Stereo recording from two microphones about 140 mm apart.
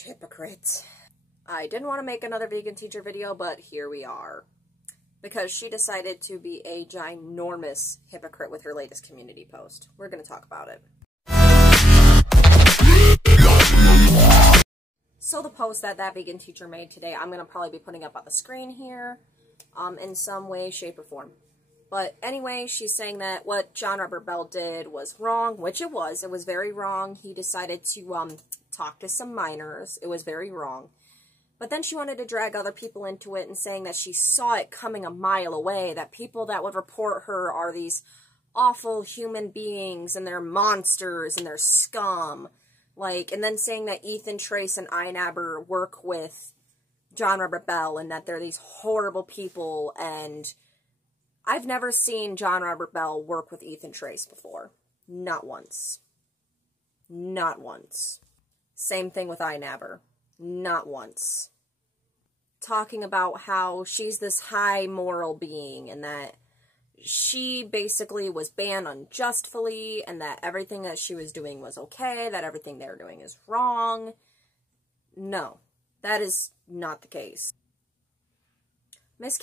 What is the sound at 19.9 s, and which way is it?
Speech, 20° left (ahead or behind).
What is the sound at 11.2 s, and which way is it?
Music, centre (ahead or behind).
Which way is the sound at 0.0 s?
20° left (ahead or behind).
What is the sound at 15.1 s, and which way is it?
A woman's voice, 15° left (ahead or behind).